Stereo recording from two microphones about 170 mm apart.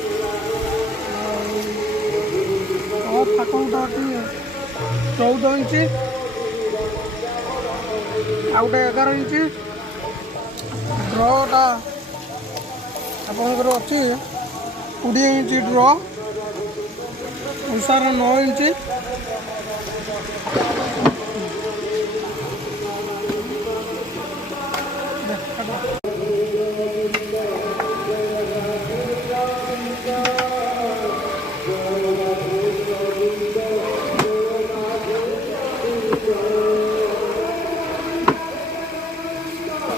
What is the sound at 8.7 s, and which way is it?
Speech, 40° right (ahead or behind).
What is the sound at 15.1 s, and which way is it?
Speech, 45° right (ahead or behind).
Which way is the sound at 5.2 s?
40° right (ahead or behind).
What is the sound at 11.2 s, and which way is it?
Speech, 30° right (ahead or behind).